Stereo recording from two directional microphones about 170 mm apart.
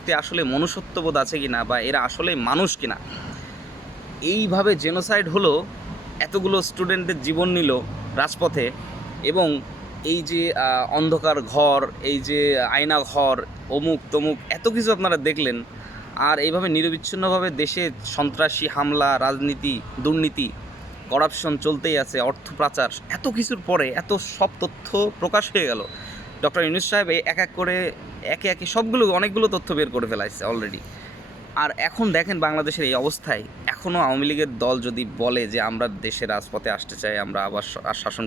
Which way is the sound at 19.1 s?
15° left (ahead or behind).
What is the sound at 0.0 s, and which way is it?
Speech, 20° left (ahead or behind).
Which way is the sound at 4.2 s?
15° left (ahead or behind).